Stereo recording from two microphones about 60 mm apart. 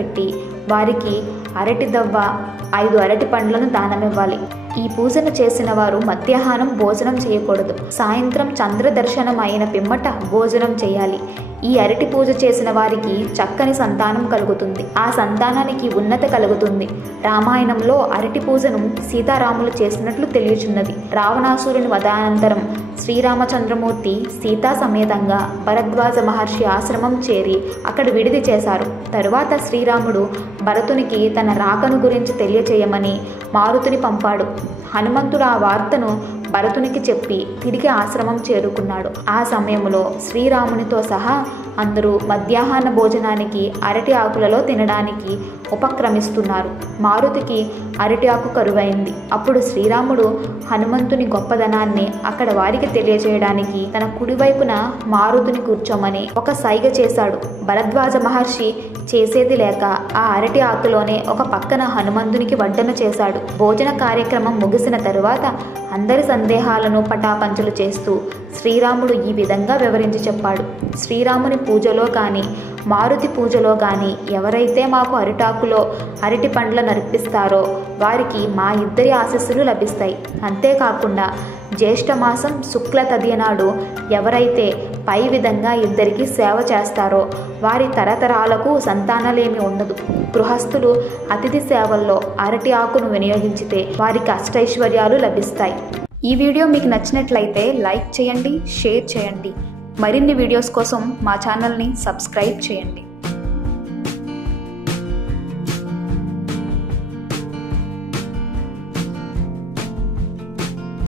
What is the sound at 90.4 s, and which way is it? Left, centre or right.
A woman's voice, right.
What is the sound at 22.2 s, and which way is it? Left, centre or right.
Music, right.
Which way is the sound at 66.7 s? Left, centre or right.
Right.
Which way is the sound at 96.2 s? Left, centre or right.
Right.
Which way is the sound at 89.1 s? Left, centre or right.
Right.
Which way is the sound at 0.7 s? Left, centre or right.
Right.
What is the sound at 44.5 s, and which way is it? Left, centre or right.
A woman's voice, right.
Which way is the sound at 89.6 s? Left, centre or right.
Centre.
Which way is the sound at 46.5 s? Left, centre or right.
Right.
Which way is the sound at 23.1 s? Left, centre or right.
Right.